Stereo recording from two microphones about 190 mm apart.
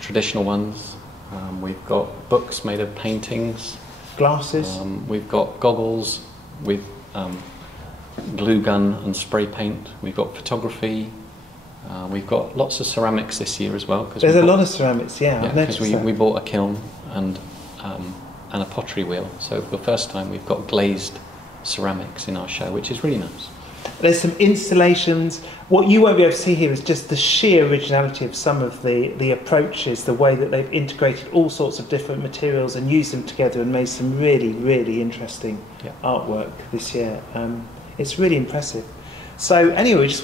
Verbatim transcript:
traditional ones. Um, we've got books made of paintings. Glasses. Um, we've got goggles with um, glue gun and spray paint. We've got photography. Uh, we've got lots of ceramics this year as well. There's a lot of ceramics, yeah. Because yeah, we, we bought a kiln and, um, and a pottery wheel. So for the first time we've got glazed ceramics in our show, which is really nice. There's some installations. What you won't be able to see here is just the sheer originality of some of the, the approaches, the way that they've integrated all sorts of different materials and used them together and made some really, really interesting yeah. artwork this year. Um, it's really impressive. So anyway, we just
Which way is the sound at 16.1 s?
Centre (ahead or behind).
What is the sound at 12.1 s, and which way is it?
Speech, centre (ahead or behind).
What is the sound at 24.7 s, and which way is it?
Speech, 40° left (ahead or behind).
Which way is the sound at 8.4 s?
10° right (ahead or behind).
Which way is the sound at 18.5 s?
5° right (ahead or behind).